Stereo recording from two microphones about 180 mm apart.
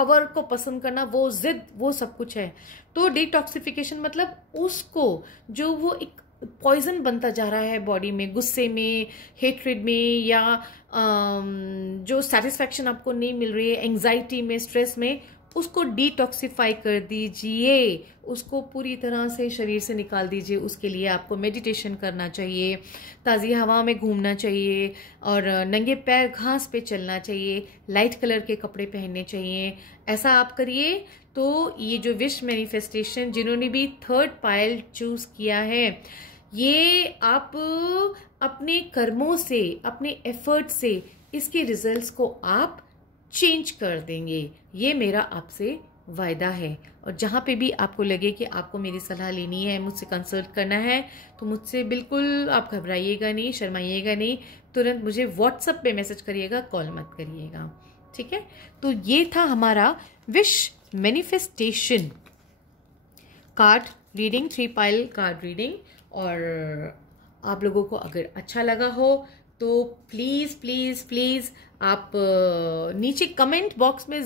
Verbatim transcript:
Power को पसंद करना, वो जिद, वो सब कुछ है। तो डिटॉक्सिफिकेशन मतलब उसको जो वो एक पॉइजन बनता जा रहा है बॉडी में, गुस्से में, हेट्रेड में, या जो सेटिस्फैक्शन आपको नहीं मिल रही है, एंजाइटी में, स्ट्रेस में, उसको डिटॉक्सिफाई कर दीजिए, उसको पूरी तरह से शरीर से निकाल दीजिए। उसके लिए आपको मेडिटेशन करना चाहिए, ताज़ी हवा में घूमना चाहिए, और नंगे पैर घास पे चलना चाहिए, लाइट कलर के कपड़े पहनने चाहिए। ऐसा आप करिए तो ये जो विश मैनिफेस्टेशन, जिन्होंने भी थर्ड पाइल चूज किया है, ये आप अपने कर्मों से, अपने एफर्ट से इसके रिजल्ट्स को आप चेंज कर देंगे। ये मेरा आपसे वायदा है। और जहाँ पे भी आपको लगे कि आपको मेरी सलाह लेनी है, मुझसे कंसल्ट करना है, तो मुझसे बिल्कुल आप घबराइएगा नहीं, शर्माइएगा नहीं, तुरंत मुझे व्हाट्सएप पे मैसेज करिएगा, कॉल मत करिएगा, ठीक है। तो ये था हमारा wish manifestation card reading, three pile card reading. और आप लोगों को अगर अच्छा लगा हो तो प्लीज़ प्लीज़ प्लीज़ आप नीचे कमेंट बॉक्स में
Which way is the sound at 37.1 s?
55° left (ahead or behind).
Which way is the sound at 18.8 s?
50° left (ahead or behind).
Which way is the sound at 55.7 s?
50° left (ahead or behind).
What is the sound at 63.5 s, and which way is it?
Speech, 45° left (ahead or behind).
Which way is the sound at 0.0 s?
50° left (ahead or behind).